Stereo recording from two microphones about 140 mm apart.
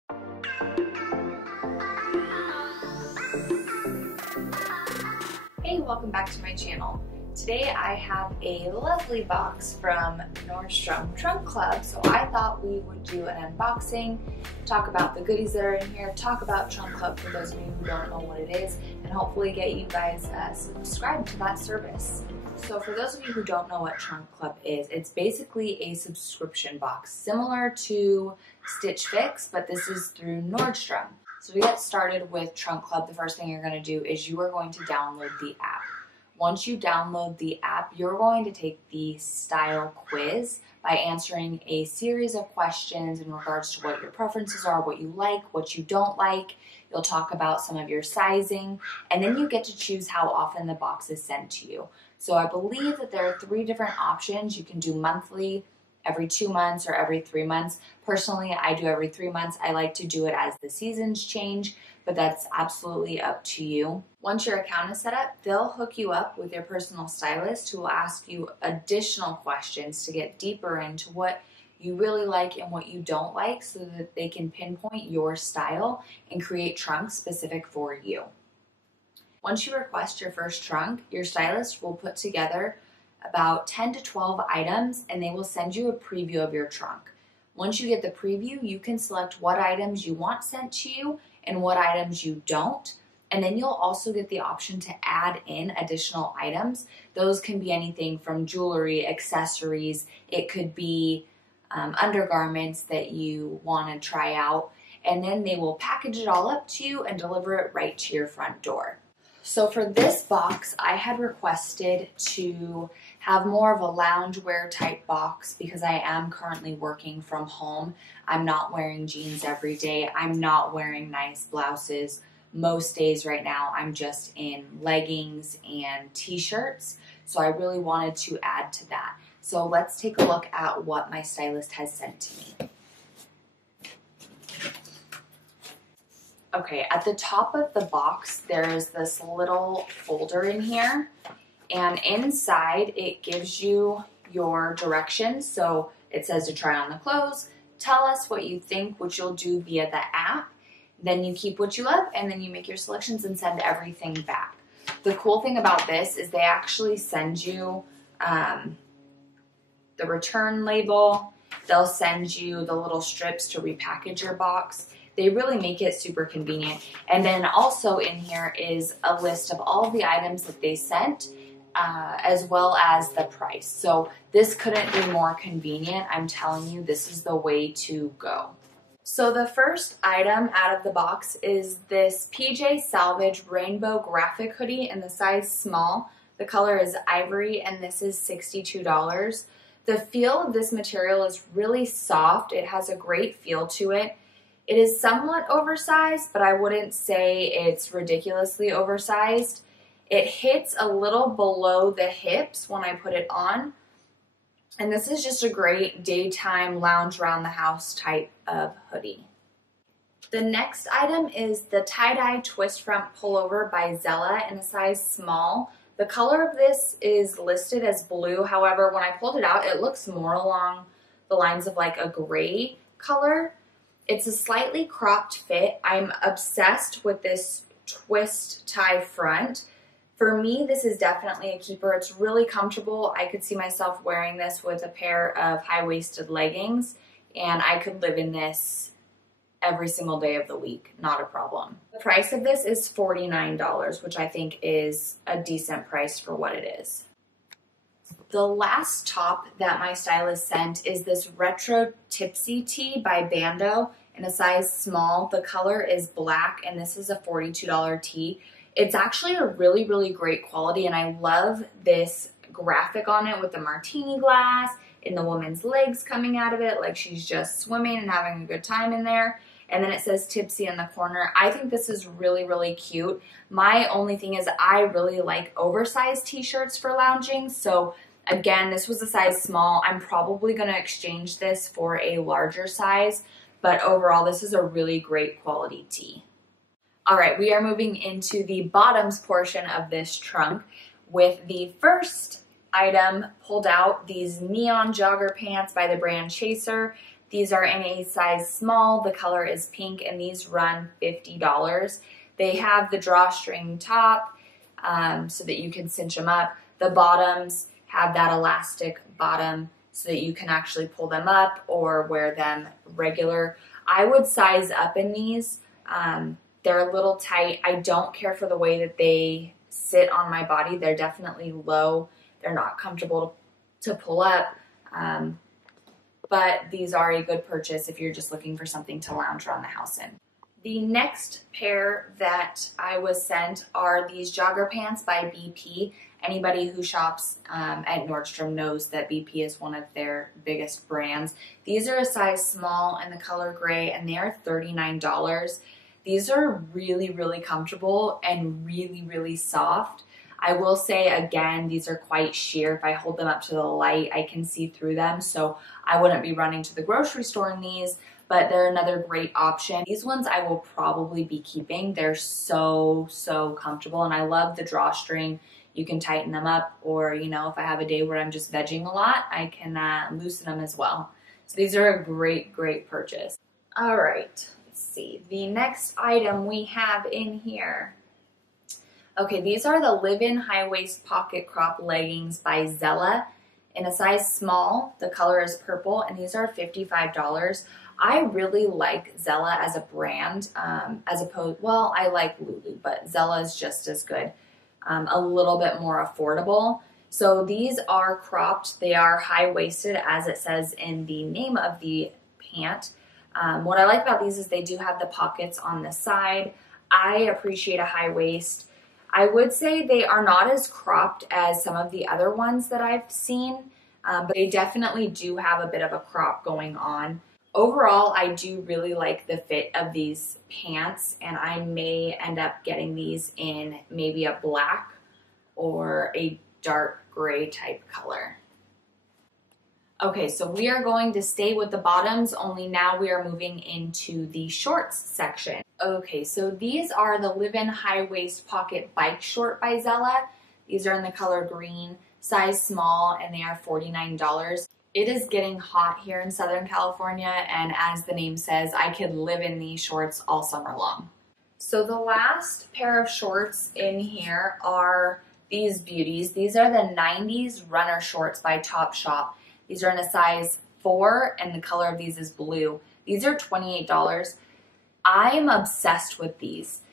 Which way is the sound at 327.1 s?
10° right (ahead or behind).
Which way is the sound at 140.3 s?
5° right (ahead or behind).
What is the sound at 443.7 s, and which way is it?
Speech, 10° right (ahead or behind).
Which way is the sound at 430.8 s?
10° right (ahead or behind).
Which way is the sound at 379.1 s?
10° right (ahead or behind).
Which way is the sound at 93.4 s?
10° right (ahead or behind).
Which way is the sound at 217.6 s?
5° right (ahead or behind).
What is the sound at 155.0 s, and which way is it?
A woman's voice, 10° right (ahead or behind).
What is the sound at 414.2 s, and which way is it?
Speech, 10° right (ahead or behind).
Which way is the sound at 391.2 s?
5° right (ahead or behind).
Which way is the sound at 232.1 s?
10° right (ahead or behind).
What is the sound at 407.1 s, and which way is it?
Speech, 5° right (ahead or behind).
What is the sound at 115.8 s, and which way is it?
Speech, 5° right (ahead or behind).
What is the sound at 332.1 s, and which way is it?
Speech, 10° right (ahead or behind).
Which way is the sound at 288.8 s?
5° left (ahead or behind).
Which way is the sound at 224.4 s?
10° right (ahead or behind).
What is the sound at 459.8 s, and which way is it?
A woman's voice, 5° right (ahead or behind).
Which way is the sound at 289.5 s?
10° right (ahead or behind).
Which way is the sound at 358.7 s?
5° right (ahead or behind).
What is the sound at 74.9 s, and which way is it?
Speech, 10° right (ahead or behind).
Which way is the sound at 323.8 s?
10° right (ahead or behind).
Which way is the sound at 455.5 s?
10° right (ahead or behind).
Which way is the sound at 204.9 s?
Centre (ahead or behind).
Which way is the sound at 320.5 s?
10° right (ahead or behind).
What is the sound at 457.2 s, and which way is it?
A woman's voice, centre (ahead or behind).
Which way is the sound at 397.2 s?
10° right (ahead or behind).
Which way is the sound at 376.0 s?
10° right (ahead or behind).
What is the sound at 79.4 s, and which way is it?
Speech, 10° right (ahead or behind).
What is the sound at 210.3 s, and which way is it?
A woman's voice, 10° right (ahead or behind).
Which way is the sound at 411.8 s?
10° right (ahead or behind).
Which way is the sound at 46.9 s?
10° right (ahead or behind).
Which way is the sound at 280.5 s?
5° right (ahead or behind).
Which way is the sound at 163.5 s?
5° right (ahead or behind).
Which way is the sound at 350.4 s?
5° right (ahead or behind).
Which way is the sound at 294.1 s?
5° right (ahead or behind).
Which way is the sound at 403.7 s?
5° right (ahead or behind).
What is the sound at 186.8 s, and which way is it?
A woman's voice, centre (ahead or behind).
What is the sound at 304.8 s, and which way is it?
Speech, 10° right (ahead or behind).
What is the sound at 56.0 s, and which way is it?
Speech, 10° right (ahead or behind).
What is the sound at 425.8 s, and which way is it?
Speech, 10° right (ahead or behind).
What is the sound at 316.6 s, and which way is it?
Speech, 10° right (ahead or behind).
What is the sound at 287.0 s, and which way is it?
A woman's voice, 10° right (ahead or behind).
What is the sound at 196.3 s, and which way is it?
A woman's voice, 10° right (ahead or behind).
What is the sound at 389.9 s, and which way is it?
Speech, 15° right (ahead or behind).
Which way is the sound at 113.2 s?
5° right (ahead or behind).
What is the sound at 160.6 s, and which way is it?
Speech, 5° right (ahead or behind).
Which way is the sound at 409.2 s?
15° right (ahead or behind).